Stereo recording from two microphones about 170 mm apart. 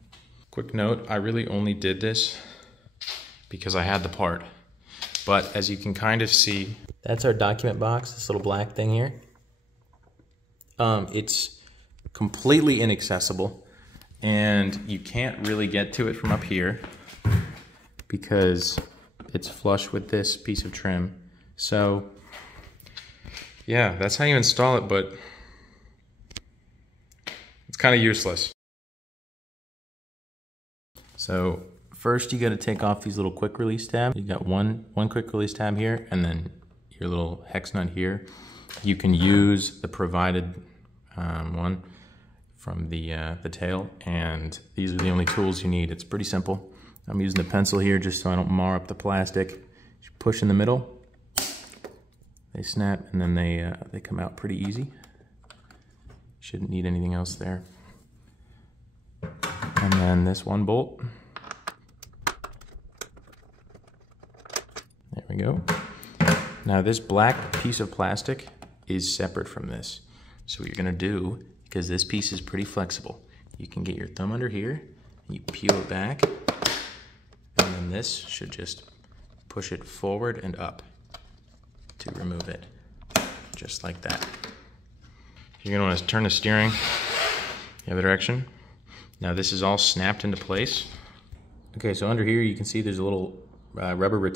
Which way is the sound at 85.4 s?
Centre (ahead or behind).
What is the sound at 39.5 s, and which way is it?
Speech, 10° left (ahead or behind).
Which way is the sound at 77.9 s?
5° left (ahead or behind).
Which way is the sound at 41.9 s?
15° right (ahead or behind).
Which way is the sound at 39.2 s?
20° left (ahead or behind).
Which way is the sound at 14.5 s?
5° right (ahead or behind).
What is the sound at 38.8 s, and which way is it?
Speech, 40° left (ahead or behind).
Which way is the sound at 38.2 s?
20° left (ahead or behind).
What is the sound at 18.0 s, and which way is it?
Speech, 15° left (ahead or behind).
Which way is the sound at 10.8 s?
30° right (ahead or behind).